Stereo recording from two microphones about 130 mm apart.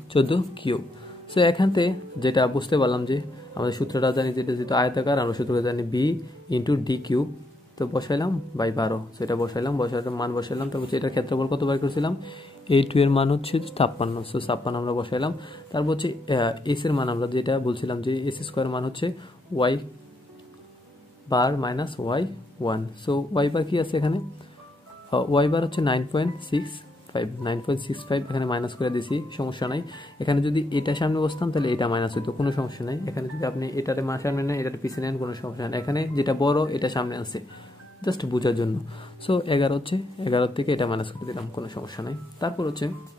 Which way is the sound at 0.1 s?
40° left (ahead or behind).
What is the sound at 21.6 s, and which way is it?
Speech, 30° left (ahead or behind).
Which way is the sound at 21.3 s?
30° left (ahead or behind).